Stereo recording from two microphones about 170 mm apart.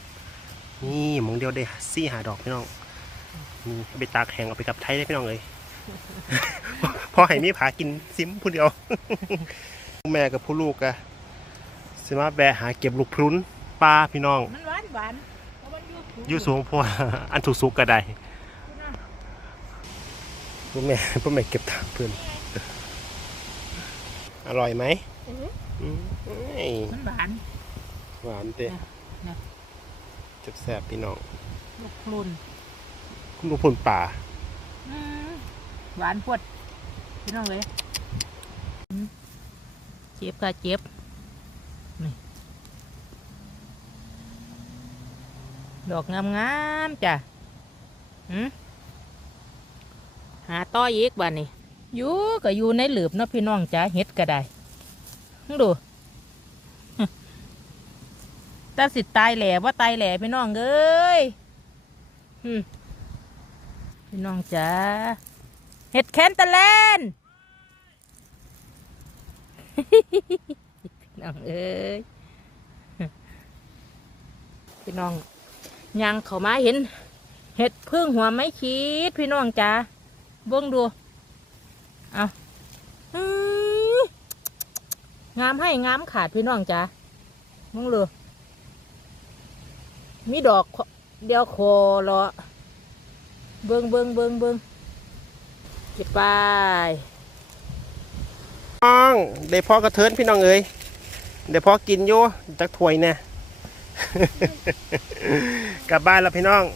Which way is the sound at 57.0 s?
Centre (ahead or behind).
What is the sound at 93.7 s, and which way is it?
Speech, 15° left (ahead or behind).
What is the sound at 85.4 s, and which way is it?
Speech, 20° left (ahead or behind).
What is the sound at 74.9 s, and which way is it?
Speech, 5° left (ahead or behind).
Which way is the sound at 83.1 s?
15° left (ahead or behind).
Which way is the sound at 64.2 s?
10° left (ahead or behind).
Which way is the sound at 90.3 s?
20° left (ahead or behind).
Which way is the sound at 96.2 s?
20° left (ahead or behind).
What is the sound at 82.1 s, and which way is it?
Speech, 10° left (ahead or behind).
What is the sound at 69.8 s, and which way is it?
Speech, 10° left (ahead or behind).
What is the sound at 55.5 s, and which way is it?
Speech, centre (ahead or behind).